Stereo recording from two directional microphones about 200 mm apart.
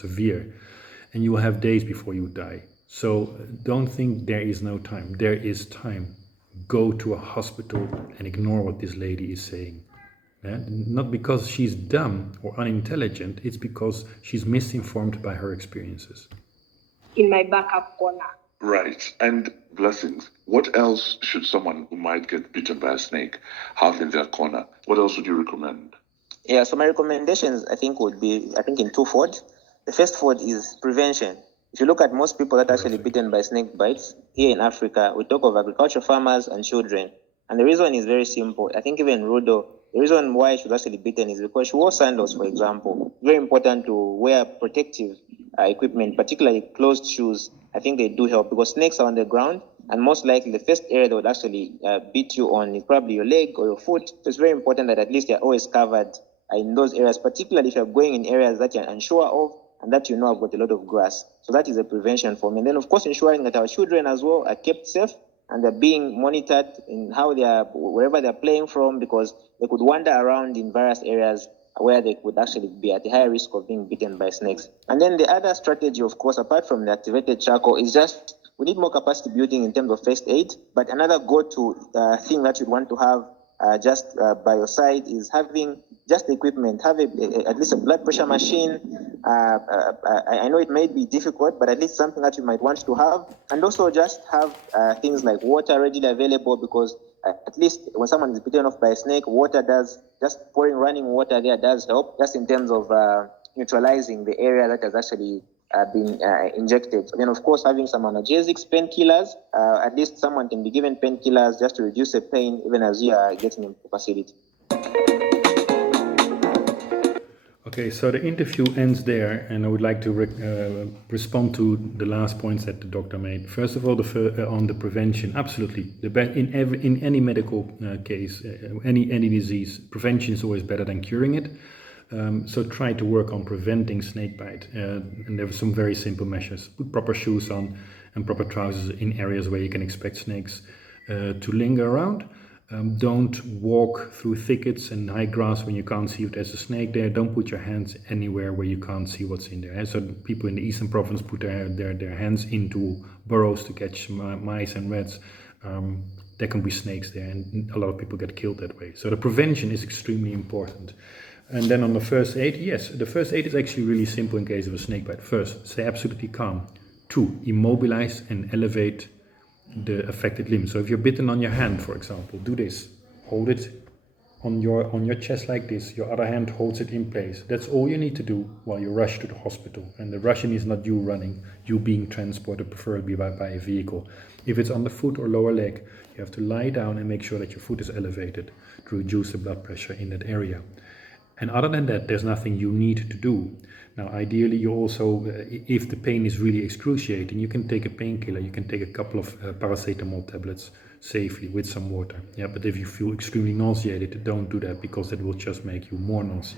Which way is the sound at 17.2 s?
50° right (ahead or behind).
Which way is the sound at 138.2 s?
5° left (ahead or behind).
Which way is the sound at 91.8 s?
50° right (ahead or behind).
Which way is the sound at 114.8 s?
50° right (ahead or behind).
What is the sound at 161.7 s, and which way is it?
Speech, 5° left (ahead or behind).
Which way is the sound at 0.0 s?
5° left (ahead or behind).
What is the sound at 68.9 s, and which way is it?
Speech, 50° right (ahead or behind).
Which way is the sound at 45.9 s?
50° right (ahead or behind).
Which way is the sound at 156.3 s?
5° left (ahead or behind).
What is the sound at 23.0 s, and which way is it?
A man's voice, 50° right (ahead or behind).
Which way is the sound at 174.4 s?
10° left (ahead or behind).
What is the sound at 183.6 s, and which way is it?
Speech, 10° left (ahead or behind).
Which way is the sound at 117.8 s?
5° left (ahead or behind).